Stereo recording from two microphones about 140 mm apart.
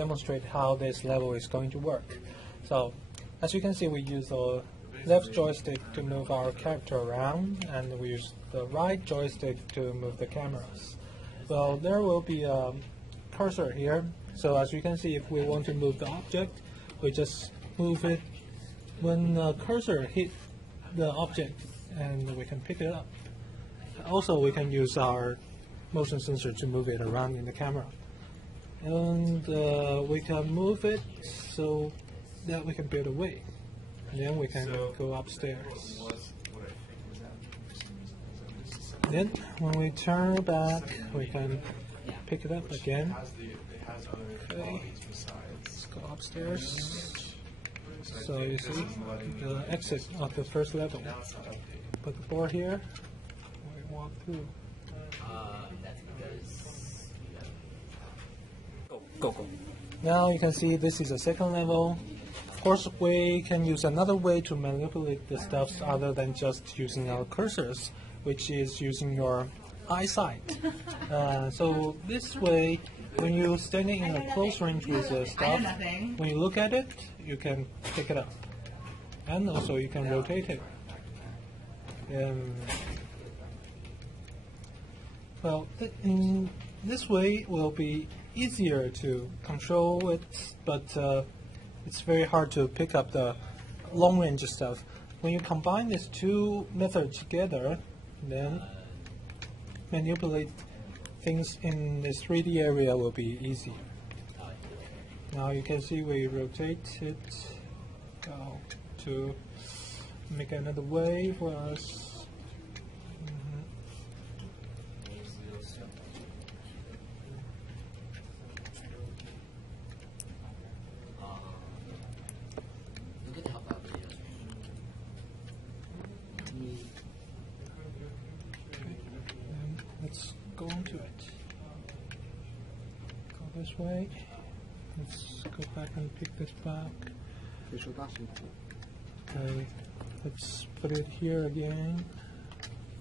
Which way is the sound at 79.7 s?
5° left (ahead or behind).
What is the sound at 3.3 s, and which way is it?
Speech, centre (ahead or behind).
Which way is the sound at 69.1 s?
Centre (ahead or behind).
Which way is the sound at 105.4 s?
10° left (ahead or behind).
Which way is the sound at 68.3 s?
20° left (ahead or behind).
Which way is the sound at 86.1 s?
5° right (ahead or behind).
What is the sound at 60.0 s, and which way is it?
Speech, 35° left (ahead or behind).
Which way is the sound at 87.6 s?
15° left (ahead or behind).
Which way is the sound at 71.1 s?
10° left (ahead or behind).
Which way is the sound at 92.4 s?
20° left (ahead or behind).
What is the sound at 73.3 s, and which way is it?
Speech, 15° left (ahead or behind).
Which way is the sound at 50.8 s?
10° right (ahead or behind).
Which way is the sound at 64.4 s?
10° left (ahead or behind).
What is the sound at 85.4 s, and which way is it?
Speech, 10° left (ahead or behind).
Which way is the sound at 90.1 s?
10° left (ahead or behind).